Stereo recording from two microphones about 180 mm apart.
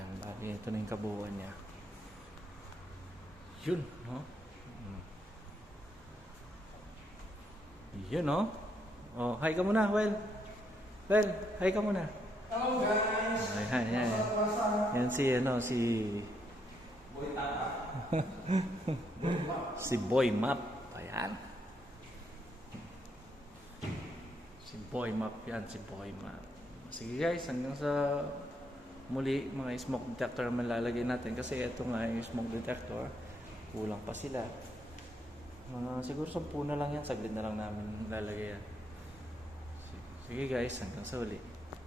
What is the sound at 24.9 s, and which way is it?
A man's voice, 5° right (ahead or behind).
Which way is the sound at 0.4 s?
15° right (ahead or behind).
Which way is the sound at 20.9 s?
15° right (ahead or behind).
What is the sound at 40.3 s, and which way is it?
Speech, 5° right (ahead or behind).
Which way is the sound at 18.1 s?
40° right (ahead or behind).